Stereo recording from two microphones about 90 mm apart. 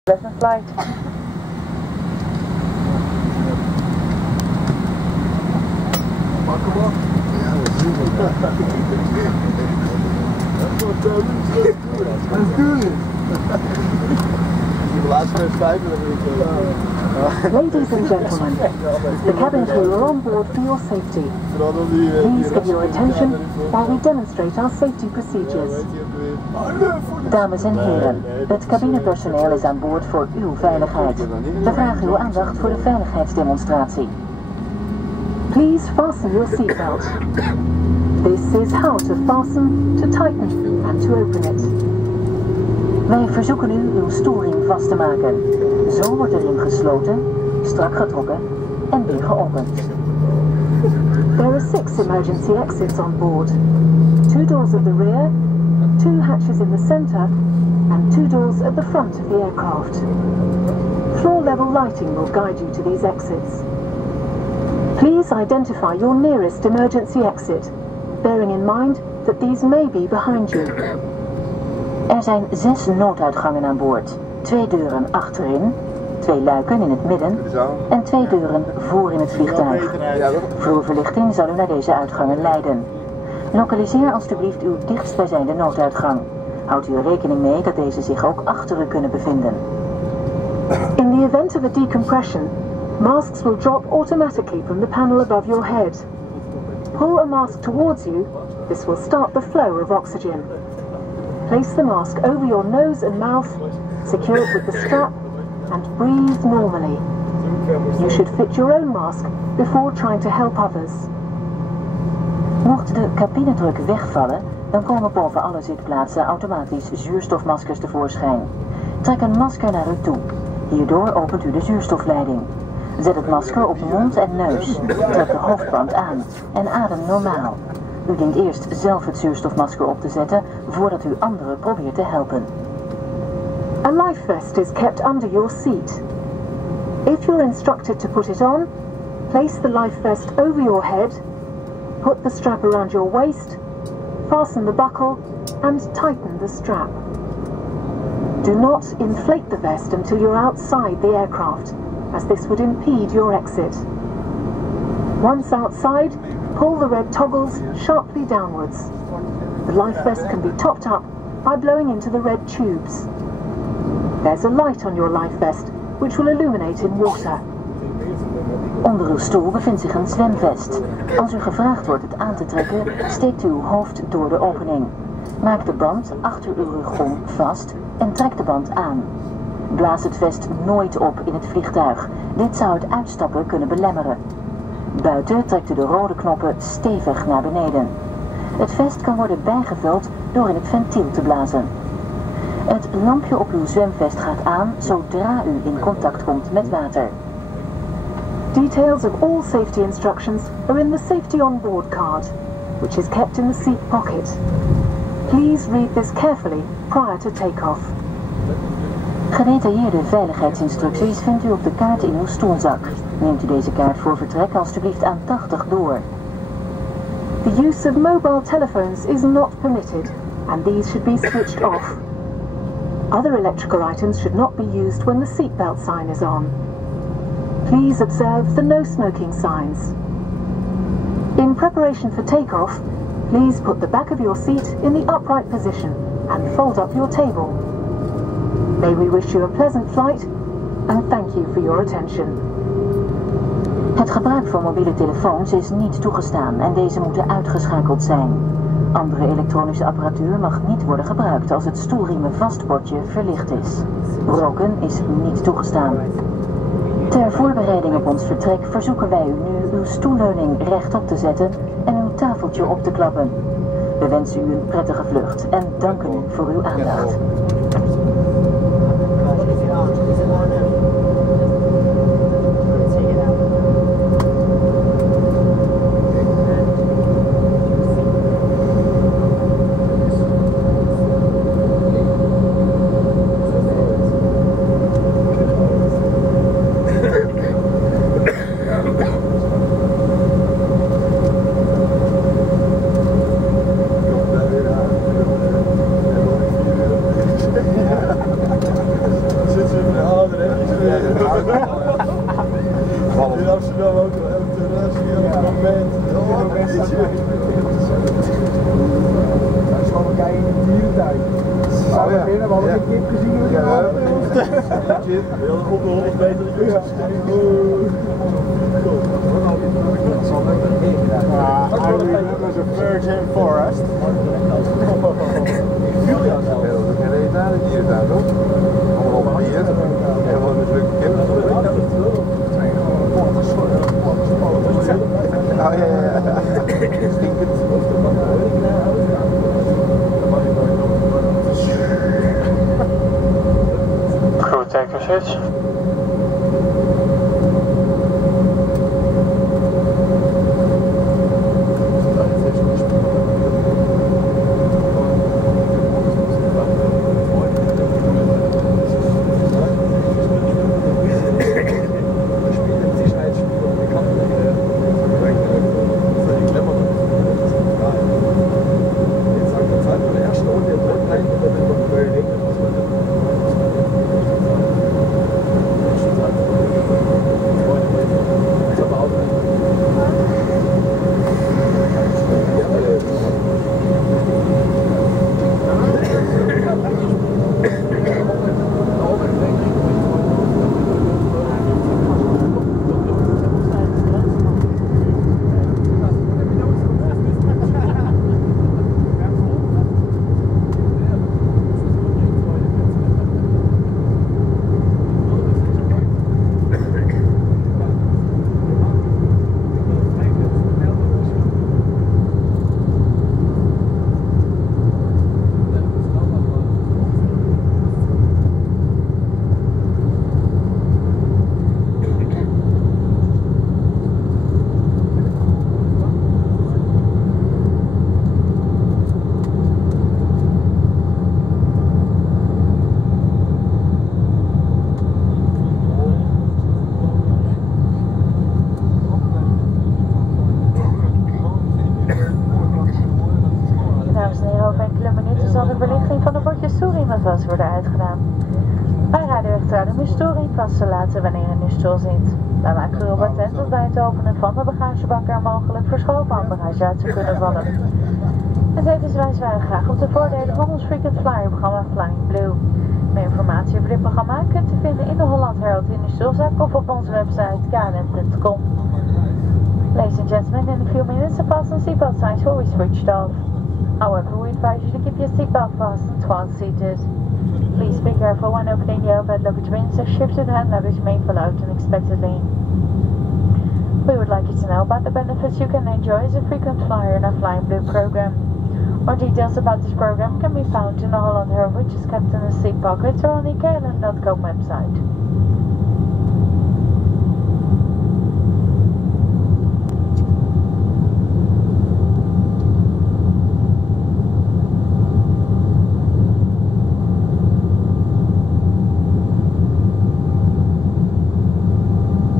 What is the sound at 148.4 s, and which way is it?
A woman's voice, 25° right (ahead or behind).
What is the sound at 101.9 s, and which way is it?
Speech, 20° right (ahead or behind).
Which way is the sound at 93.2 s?
25° right (ahead or behind).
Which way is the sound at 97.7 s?
15° right (ahead or behind).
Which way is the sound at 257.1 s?
20° right (ahead or behind).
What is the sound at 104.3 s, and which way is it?
Speech, 15° left (ahead or behind).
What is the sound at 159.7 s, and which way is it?
A woman's voice, 25° right (ahead or behind).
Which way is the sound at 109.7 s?
25° right (ahead or behind).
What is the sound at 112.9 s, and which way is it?
Speech, 25° right (ahead or behind).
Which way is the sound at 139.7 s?
25° right (ahead or behind).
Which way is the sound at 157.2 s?
25° right (ahead or behind).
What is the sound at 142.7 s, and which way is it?
A woman's voice, 20° right (ahead or behind).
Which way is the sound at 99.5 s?
25° right (ahead or behind).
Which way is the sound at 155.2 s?
25° right (ahead or behind).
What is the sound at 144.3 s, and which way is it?
A woman's voice, 25° right (ahead or behind).